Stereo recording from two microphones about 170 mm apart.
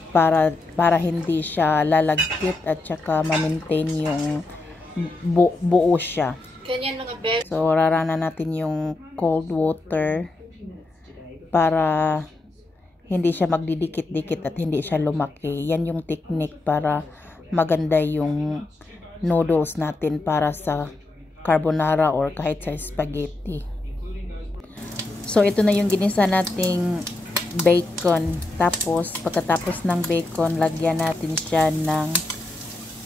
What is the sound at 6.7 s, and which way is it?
A woman's voice, 30° right (ahead or behind).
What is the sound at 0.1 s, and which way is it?
Speech, 10° left (ahead or behind).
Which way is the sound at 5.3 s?
10° left (ahead or behind).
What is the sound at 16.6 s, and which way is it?
Speech, 10° left (ahead or behind).